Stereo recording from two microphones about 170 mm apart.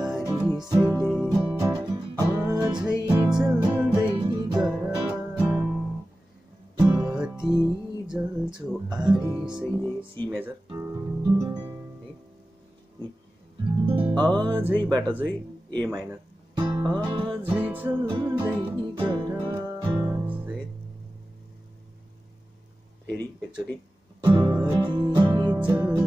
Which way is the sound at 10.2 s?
10° left (ahead or behind).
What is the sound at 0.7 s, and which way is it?
Music, 20° right (ahead or behind).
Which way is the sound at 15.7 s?
5° left (ahead or behind).